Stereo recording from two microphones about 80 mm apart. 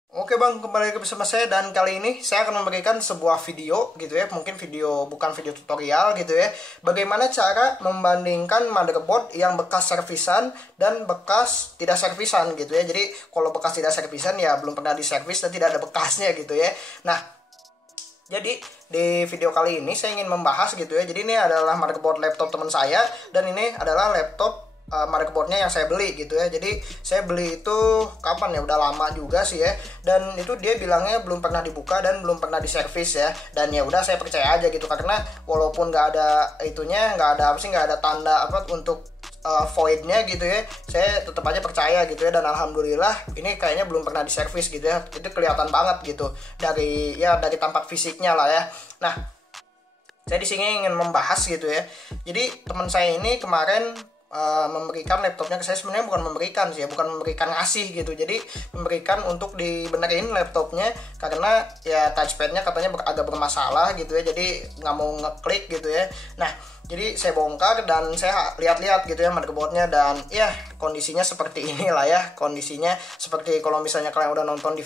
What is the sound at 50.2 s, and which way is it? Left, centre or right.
Speech, centre.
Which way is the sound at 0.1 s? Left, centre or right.
Centre.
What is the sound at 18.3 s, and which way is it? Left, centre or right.
Speech, left.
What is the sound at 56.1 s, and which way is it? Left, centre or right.
Speech, centre.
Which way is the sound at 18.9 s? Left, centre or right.
Centre.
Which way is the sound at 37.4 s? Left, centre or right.
Centre.